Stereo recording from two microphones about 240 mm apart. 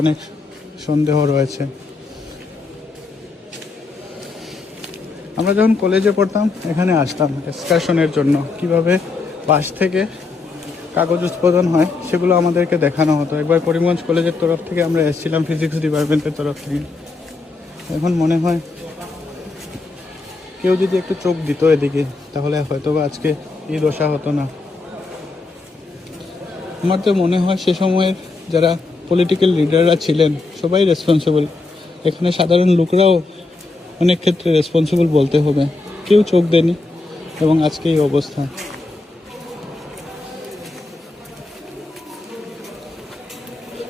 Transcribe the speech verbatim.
অনেক সন্দেহ রয়েছে। আমরা যখন কলেজে পড়তাম এখানে আসতাম এক্সকারশনের জন্য, কিভাবে বাঁশ থেকে কাগজ উৎপাদন হয় সেগুলো আমাদেরকে দেখানো হতো। একবার করিমগঞ্জ কলেজের তরফ থেকে আমরা এসেছিলাম, ফিজিক্স ডিপার্টমেন্টের তরফ থেকে। এখন মনে হয় কেউ যদি একটু চোখ দিত এদিকে তাহলে হয়তো বা আজকে এই দশা হতো না। আমার তো মনে হয় সে সময়ের যারা পলিটিক্যাল লিডাররা ছিলেন সবাই রেসপন্সিবল, এখানে সাধারণ লোকরাও অনেক ক্ষেত্রে রেসপন্সিবল বলতে হবে। কেউ চোখ দেয়নি এবং আজকে এই অবস্থা।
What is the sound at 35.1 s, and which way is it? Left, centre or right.
Speech, right.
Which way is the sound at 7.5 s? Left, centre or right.
Centre.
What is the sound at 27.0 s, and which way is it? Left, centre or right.
Speech, centre.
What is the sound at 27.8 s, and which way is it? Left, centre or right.
Speech, right.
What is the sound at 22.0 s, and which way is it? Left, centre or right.
Speech, centre.